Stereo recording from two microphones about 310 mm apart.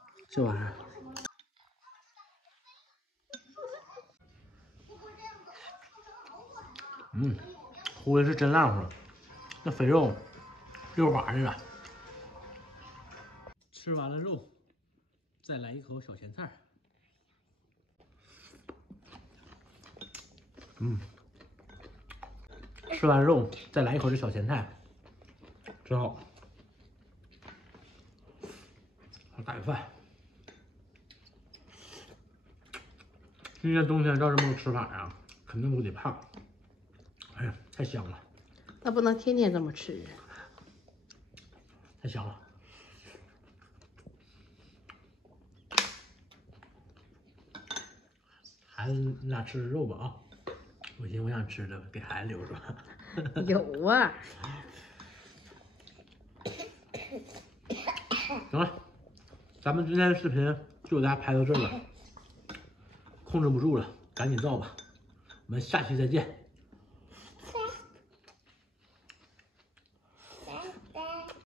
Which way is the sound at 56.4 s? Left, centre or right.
Centre.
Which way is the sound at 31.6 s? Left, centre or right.
Centre.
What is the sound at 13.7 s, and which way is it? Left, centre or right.
Speech, centre.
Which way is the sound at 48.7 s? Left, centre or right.
Centre.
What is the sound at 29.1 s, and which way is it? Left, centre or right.
Speech, centre.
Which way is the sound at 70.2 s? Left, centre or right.
Centre.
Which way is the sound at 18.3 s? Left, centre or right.
Centre.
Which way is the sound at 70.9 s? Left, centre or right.
Centre.